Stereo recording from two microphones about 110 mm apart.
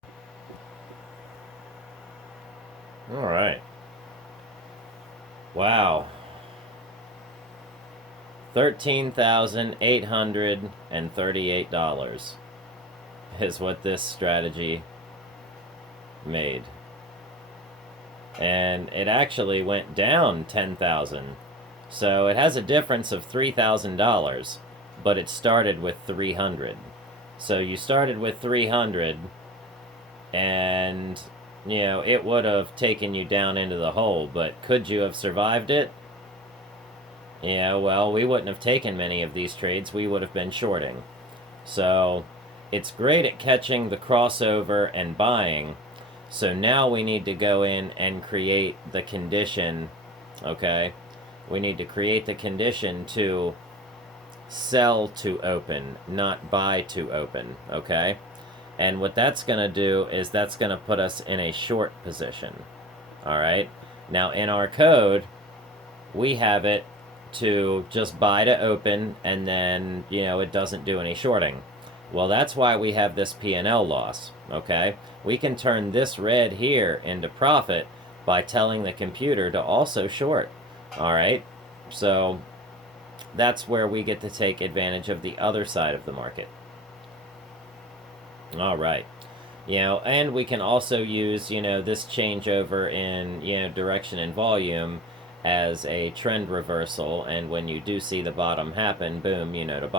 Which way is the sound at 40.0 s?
50° right (ahead or behind).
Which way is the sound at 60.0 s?
50° right (ahead or behind).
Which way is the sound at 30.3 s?
50° right (ahead or behind).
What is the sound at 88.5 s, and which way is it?
Speech, 55° right (ahead or behind).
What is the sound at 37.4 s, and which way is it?
Speech, 50° right (ahead or behind).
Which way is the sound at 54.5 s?
40° right (ahead or behind).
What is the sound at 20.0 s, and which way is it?
Speech, 50° right (ahead or behind).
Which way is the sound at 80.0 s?
45° right (ahead or behind).